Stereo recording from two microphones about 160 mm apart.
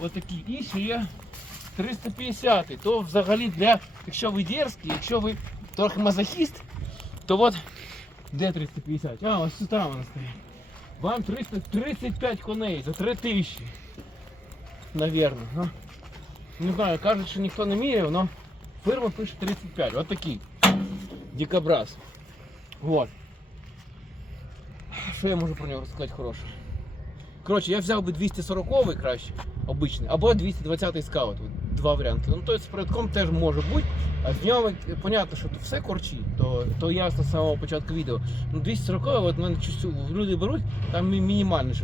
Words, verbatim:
Отакі. І ще є триста п'ятдесят. То взагалі для, якщо ви дерзкий, якщо ви трохи мазохіст, то от, де триста п'ятдесят? А, ось там вона стоїть. Вам триста тридцять п'ять коней за три тисячі. Наверно. Ну, не знаю, кажуть, що ніхто не міряв, але фирма пише тридцять п'ять. Ось такий. Дикобраз. Вот. Що я можу про нього сказати хороше? Коротше, я взяв би двісті сороковий краще, обичний, або двісті двадцятий скаут. Два варіанти. Ну, то з передком теж може бути, а з нього, понятно, що тут все корчі, то, то ясно з самого початку відео. Ну, двісті сороковий, от мене люди беруть, там мінімальний.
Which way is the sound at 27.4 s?
15° right (ahead or behind).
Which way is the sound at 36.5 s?
20° right (ahead or behind).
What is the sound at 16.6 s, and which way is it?
Speech, 30° right (ahead or behind).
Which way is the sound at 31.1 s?
15° right (ahead or behind).